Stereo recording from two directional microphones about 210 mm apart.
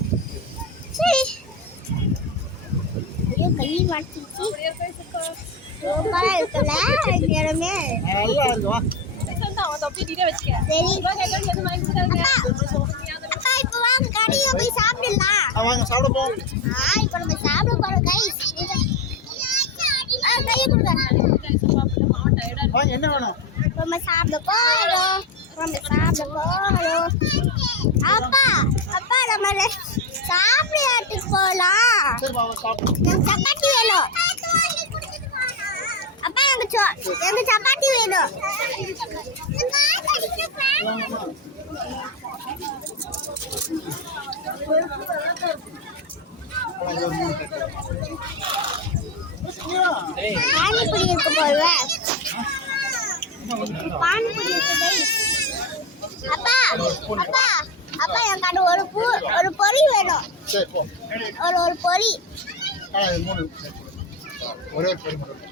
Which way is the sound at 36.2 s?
20° left (ahead or behind).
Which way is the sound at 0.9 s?
5° left (ahead or behind).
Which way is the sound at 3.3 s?
10° left (ahead or behind).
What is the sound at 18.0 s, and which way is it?
A child's voice, 40° left (ahead or behind).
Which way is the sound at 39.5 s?
45° left (ahead or behind).